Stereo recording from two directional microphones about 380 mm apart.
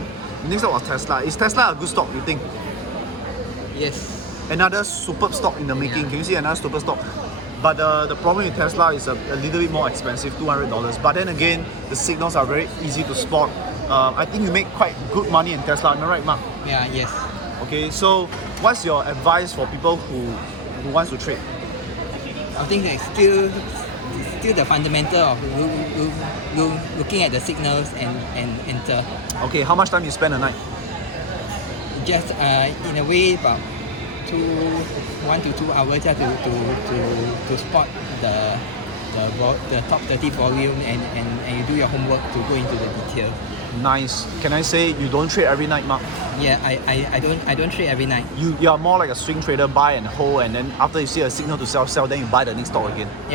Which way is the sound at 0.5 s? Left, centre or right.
Centre.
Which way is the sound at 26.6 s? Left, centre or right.
Centre.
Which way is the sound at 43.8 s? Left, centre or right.
Centre.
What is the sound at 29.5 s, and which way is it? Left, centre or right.
Speech, centre.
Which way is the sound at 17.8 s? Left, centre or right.
Centre.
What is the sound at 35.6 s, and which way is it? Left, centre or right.
Speech, centre.